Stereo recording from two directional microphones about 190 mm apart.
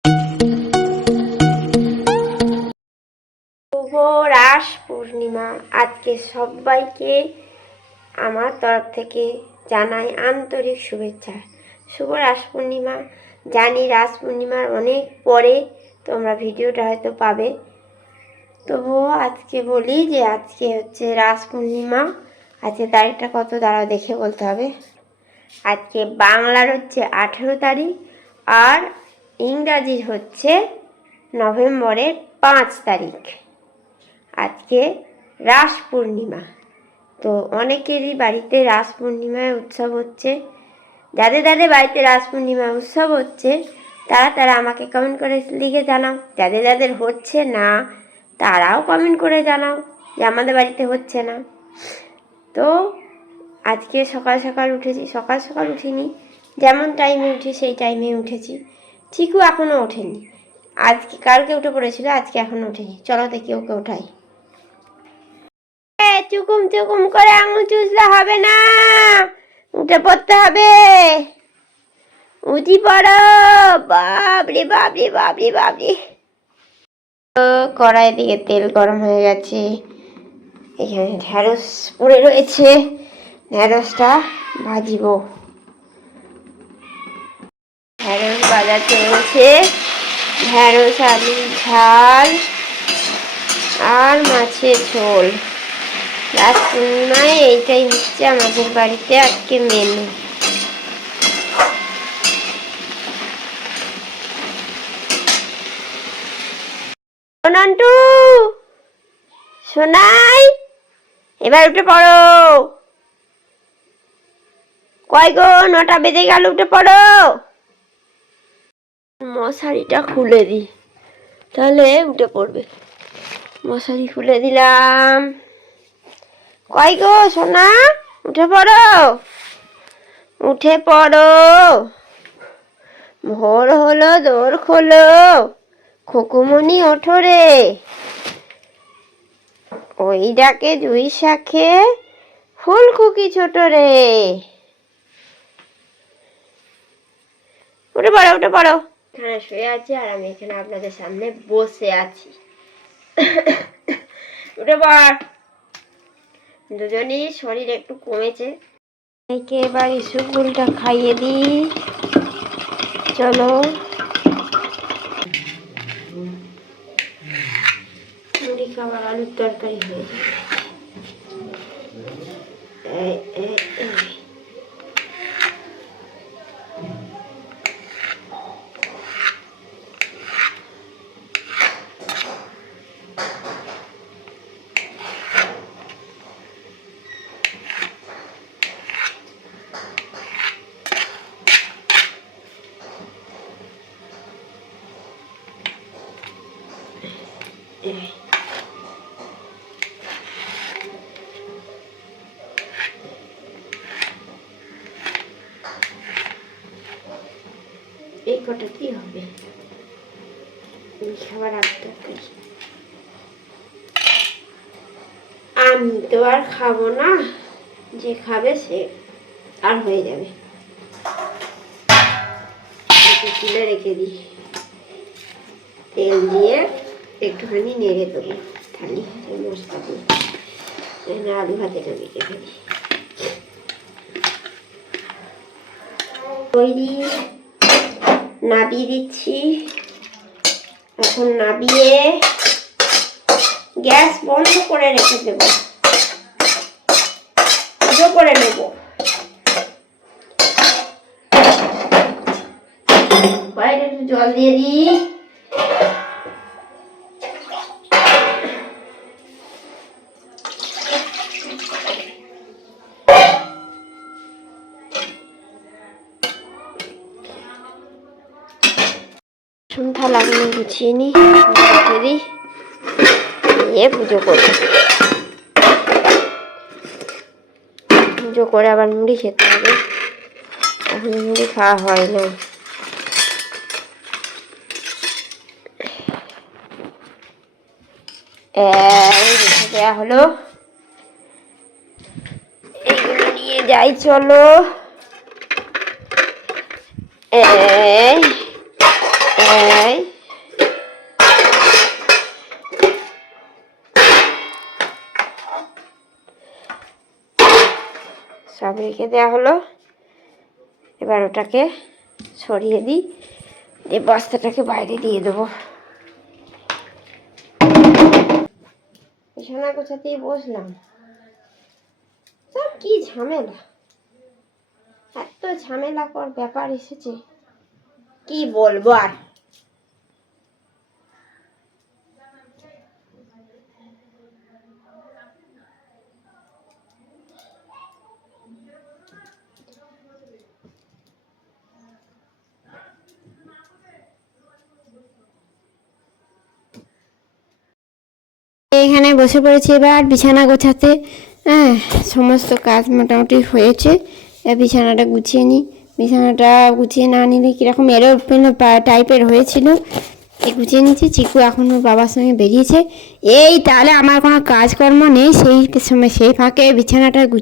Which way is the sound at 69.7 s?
15° left (ahead or behind).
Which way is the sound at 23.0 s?
15° left (ahead or behind).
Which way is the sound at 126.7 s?
15° left (ahead or behind).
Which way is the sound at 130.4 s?
Centre (ahead or behind).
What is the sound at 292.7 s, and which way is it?
Cash register, 5° left (ahead or behind).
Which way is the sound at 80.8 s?
10° left (ahead or behind).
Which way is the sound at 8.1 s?
10° left (ahead or behind).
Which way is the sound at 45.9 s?
10° left (ahead or behind).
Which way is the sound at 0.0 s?
Centre (ahead or behind).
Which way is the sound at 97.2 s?
Centre (ahead or behind).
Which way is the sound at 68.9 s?
10° left (ahead or behind).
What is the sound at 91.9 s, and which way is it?
Stir, centre (ahead or behind).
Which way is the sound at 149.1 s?
40° left (ahead or behind).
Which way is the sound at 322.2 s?
15° left (ahead or behind).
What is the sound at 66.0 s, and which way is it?
A woman's voice, 5° left (ahead or behind).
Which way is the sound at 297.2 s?
5° left (ahead or behind).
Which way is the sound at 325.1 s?
15° left (ahead or behind).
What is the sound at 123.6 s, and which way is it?
A woman's voice, 20° right (ahead or behind).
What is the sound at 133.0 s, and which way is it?
Speech, 15° left (ahead or behind).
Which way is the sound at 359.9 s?
30° left (ahead or behind).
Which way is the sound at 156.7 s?
40° left (ahead or behind).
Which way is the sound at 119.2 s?
Centre (ahead or behind).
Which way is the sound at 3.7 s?
5° left (ahead or behind).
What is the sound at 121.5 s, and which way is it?
A woman's voice, 30° right (ahead or behind).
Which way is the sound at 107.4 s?
10° left (ahead or behind).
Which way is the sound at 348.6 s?
55° left (ahead or behind).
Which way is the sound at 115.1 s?
10° left (ahead or behind).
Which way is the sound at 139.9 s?
10° left (ahead or behind).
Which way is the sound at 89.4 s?
10° left (ahead or behind).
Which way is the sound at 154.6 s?
30° left (ahead or behind).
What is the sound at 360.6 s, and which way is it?
Speech, 55° left (ahead or behind).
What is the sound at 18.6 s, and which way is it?
A woman's voice, 15° left (ahead or behind).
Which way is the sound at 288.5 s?
5° left (ahead or behind).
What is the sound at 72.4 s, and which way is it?
Speech, 15° left (ahead or behind).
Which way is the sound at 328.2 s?
20° left (ahead or behind).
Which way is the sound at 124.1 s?
5° left (ahead or behind).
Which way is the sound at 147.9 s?
Centre (ahead or behind).